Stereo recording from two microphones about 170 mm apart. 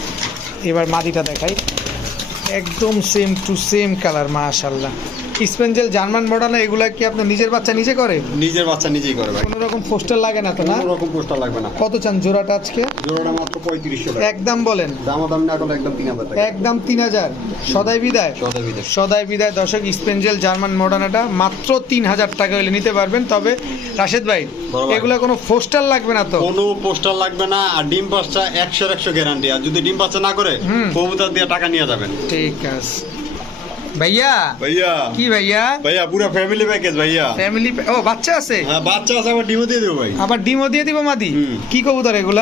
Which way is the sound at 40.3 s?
Centre (ahead or behind).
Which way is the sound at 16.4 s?
15° left (ahead or behind).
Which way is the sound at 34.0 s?
20° left (ahead or behind).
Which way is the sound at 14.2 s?
10° left (ahead or behind).